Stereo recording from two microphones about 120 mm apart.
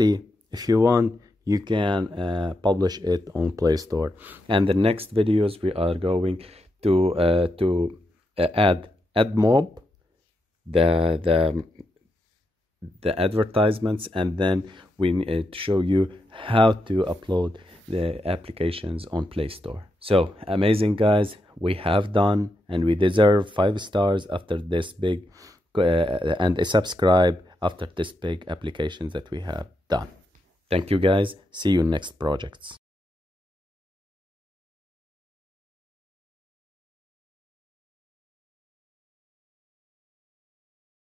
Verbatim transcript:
If you want, you can uh, publish it on Play Store. And the next videos we are going to uh, to uh, add AdMob, the the the advertisements, and then we need to show you how to upload the applications on Play Store. So amazing, guys, we have done, and we deserve five stars after this big uh, and a subscribe after this big applications that we have done. Thank you, guys. See you in next projects.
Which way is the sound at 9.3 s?
30° right (ahead or behind).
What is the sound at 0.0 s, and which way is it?
Speech, 35° right (ahead or behind).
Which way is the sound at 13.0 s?
55° right (ahead or behind).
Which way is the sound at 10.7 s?
50° right (ahead or behind).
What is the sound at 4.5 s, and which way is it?
Speech, 45° right (ahead or behind).